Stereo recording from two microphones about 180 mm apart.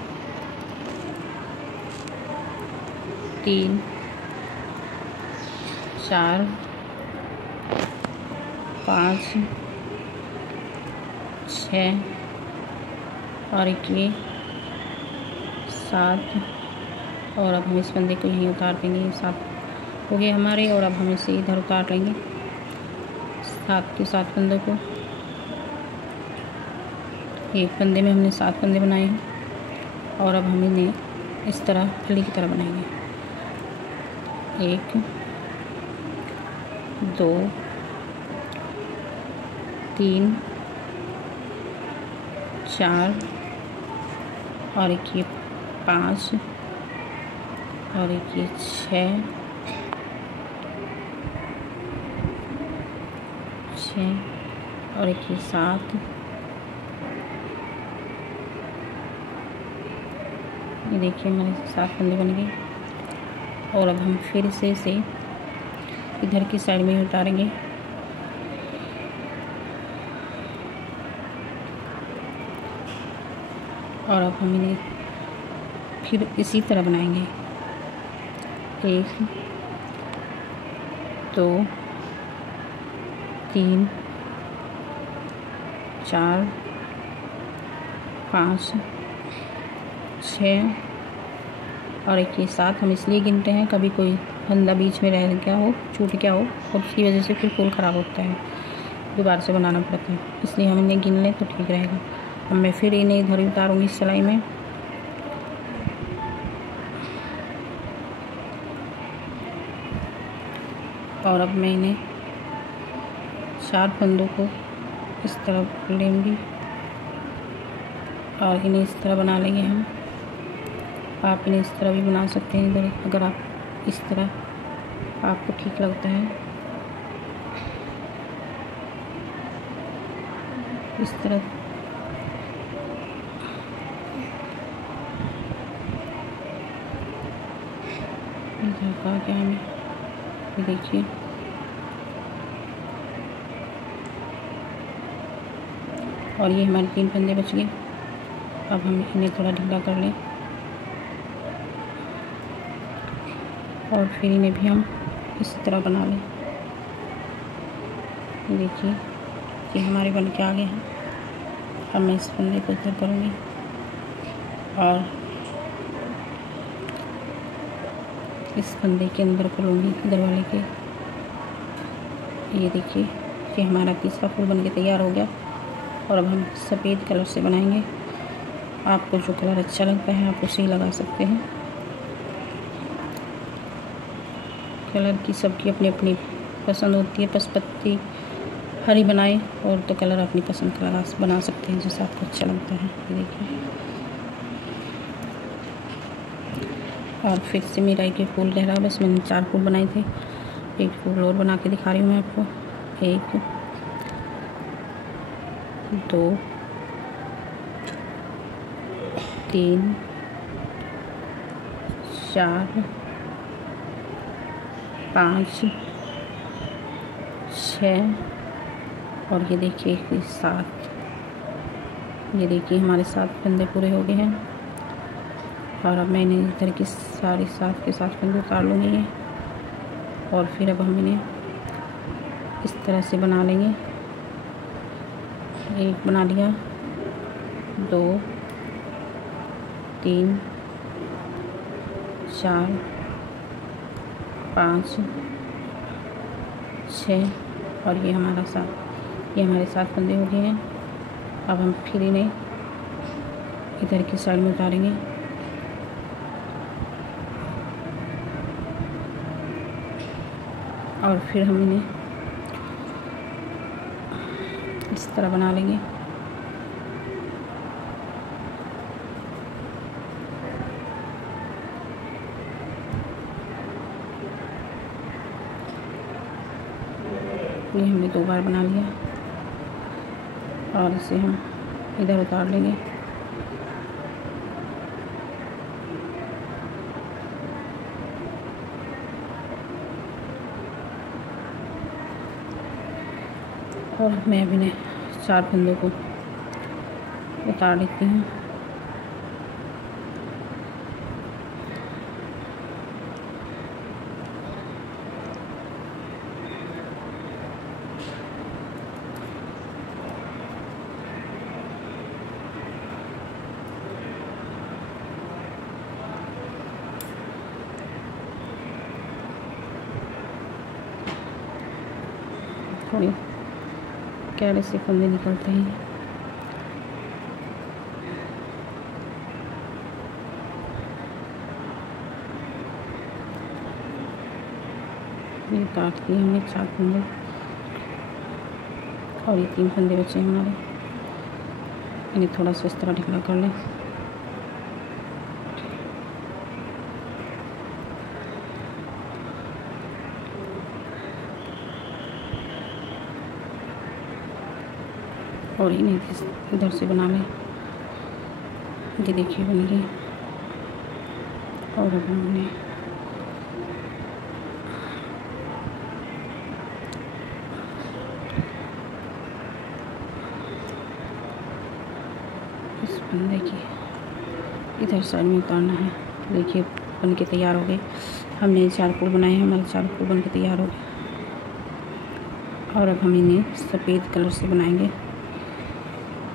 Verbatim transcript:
तीन, चार, पाँच, छः और एक ये सात। और अब हम इस फंदे को यहीं उतार देंगे। सात हो गए हमारे और अब हम इसे इधर उतार लेंगे सात के सात फंदों को। एक फंदे में हमने सात फंदे बनाए हैं और अब हम इन्हें इस तरह फली की तरह बनाएंगे। एक, दो, तीन, चार और एक ये पाँच और एक ये छः, छः और एक ये सात, ये देखिए हमारे सात फंदे बन गए। और अब हम फिर से इसे इधर की साइड में उतारेंगे। और अब हम इन्हें फिर इसी तरह बनाएंगे। एक, दो, तीन, चार, पाँच, छः और एक ये सात। हम इसलिए गिनते हैं कभी कोई फंदा बीच में रह गया हो, छूट गया हो और उसकी वजह से फिर फूल ख़राब होता है, दोबारा से बनाना पड़ता है, इसलिए हम इन्हें गिन लें तो ठीक रहेगा। अब मैं फिर इन्हें इधर उतारूँगी इस सिलाई में। और अब मैं इन्हें चार फंदों को इस तरह लेंगी और इन्हें इस तरह बना लेंगे हम। आप इन्हें इस तरह भी बना सकते हैं इधर, अगर आप इस तरह आपको ठीक लगता है। इस तरह इधर का क्या है, ये देखिए और ये हमारे तीन फंदे बच गए। अब हम इन्हें थोड़ा ढीला कर लें और फिर इन्हें भी हम इसी तरह बना लें। देखिए ये हमारे बन के आ गए हैं। अब मैं इस फंदे को इधर करूँगी और इस फंदे के अंदर खोलूँगी इधर वाले के। ये देखिए कि हमारा तीसरा फूल बन के तैयार हो गया। और अब हम सफ़ेद कलर से बनाएंगे। आपको जो कलर अच्छा लगता है आप उसे ही लगा सकते हैं। कलर की सबकी अपनी अपनी पसंद होती है। पसपत्ती हरी बनाएं और तो कलर अपनी पसंद का लगा बना सकते हैं जैसा आपको अच्छा लगता है। ये देखिए और फिर से मेरा एक फूल रह रहा है, बस मैंने चार फूल बनाए थे। एक फूल और बना के दिखा रही हूँ मैं आपको। एक, दो, तीन, चार, पाँच, छः और ये देखिए कि सात। ये देखिए हमारे सात फंदे पूरे हो गए हैं और अब मैंने इधर की सारी सात के सात फंदे उतार लूँगी और फिर अब हम इन्हें इस तरह से बना लेंगे। एक बना लिया, दो, तीन, चार, पाँच, छः और ये हमारा सात। ये हमारे सात फंदे हो गए हैं। अब हम फिर इन्हें इधर की साइड में उतारेंगे। और फिर हम इन्हें इस तरह बना लेंगे। ये हमने दो बार बना लिया और इसे हम इधर उतार लेंगे। और मैं अभी ने चार फंदों को उतार लेती हूँ। थोड़ी कैरे से फंदे निकलते हैं। ये काट दिए हमने चार फंदे और ये तीन फंदे बचे हमारे। इन्हें थोड़ा सा इस तरह ढीला कर लें। और इन्हें इधर से बना लें। ये देखिए बन गई। और अब हमने इस फंदे की इधर साइड में उतारना है। देखिए बन के तैयार हो गए। हमने चार फूल बनाए हैं, हमारे चार फूल बन के तैयार हो गए। और अब हम इन्हें सफ़ेद कलर से बनाएंगे।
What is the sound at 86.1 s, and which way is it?
Speech, 65° left (ahead or behind).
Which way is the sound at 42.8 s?
65° left (ahead or behind).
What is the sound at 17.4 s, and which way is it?
Speech, 70° left (ahead or behind).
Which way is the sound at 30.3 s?
65° left (ahead or behind).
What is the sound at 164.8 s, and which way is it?
Speech, 50° left (ahead or behind).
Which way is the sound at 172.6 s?
60° left (ahead or behind).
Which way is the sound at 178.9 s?
55° left (ahead or behind).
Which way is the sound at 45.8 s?
60° left (ahead or behind).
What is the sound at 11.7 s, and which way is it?
Speech, 60° left (ahead or behind).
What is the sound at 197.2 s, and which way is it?
Speech, 60° left (ahead or behind).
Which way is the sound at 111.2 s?
55° left (ahead or behind).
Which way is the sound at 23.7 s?
65° left (ahead or behind).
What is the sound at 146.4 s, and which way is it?
Speech, 60° left (ahead or behind).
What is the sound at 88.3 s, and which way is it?
Speech, 65° left (ahead or behind).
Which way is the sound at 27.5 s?
65° left (ahead or behind).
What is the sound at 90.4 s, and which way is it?
Speech, 60° left (ahead or behind).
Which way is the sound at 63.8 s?
65° left (ahead or behind).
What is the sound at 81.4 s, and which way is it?
Speech, 70° left (ahead or behind).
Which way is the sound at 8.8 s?
55° left (ahead or behind).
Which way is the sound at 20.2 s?
65° left (ahead or behind).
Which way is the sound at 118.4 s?
60° left (ahead or behind).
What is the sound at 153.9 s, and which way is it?
Speech, 60° left (ahead or behind).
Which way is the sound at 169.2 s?
55° left (ahead or behind).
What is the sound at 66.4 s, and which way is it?
A woman's voice, 65° left (ahead or behind).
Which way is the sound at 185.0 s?
60° left (ahead or behind).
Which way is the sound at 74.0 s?
65° left (ahead or behind).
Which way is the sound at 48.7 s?
60° left (ahead or behind).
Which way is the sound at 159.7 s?
45° left (ahead or behind).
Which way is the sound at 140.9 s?
55° left (ahead or behind).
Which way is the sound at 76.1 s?
70° left (ahead or behind).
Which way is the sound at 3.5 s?
65° left (ahead or behind).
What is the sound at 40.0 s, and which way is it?
A woman's voice, 70° left (ahead or behind).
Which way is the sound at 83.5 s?
70° left (ahead or behind).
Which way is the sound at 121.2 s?
60° left (ahead or behind).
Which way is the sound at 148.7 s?
60° left (ahead or behind).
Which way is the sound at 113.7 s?
55° left (ahead or behind).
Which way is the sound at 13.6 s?
65° left (ahead or behind).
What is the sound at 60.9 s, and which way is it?
Speech, 75° left (ahead or behind).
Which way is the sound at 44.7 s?
60° left (ahead or behind).